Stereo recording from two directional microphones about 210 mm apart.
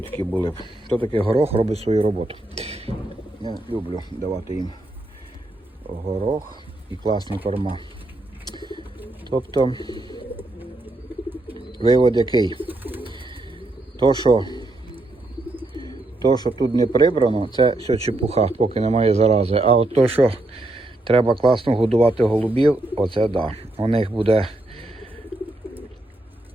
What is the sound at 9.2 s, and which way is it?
Speech, 20° right (ahead or behind).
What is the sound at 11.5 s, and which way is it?
Bird, 25° right (ahead or behind).